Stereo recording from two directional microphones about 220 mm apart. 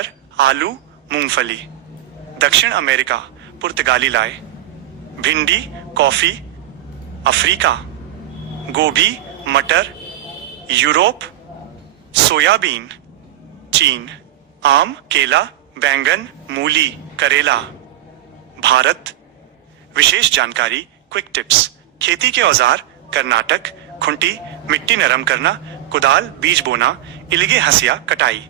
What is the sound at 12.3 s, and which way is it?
Speech, 55° right (ahead or behind).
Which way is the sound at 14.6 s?
55° right (ahead or behind).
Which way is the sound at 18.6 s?
55° right (ahead or behind).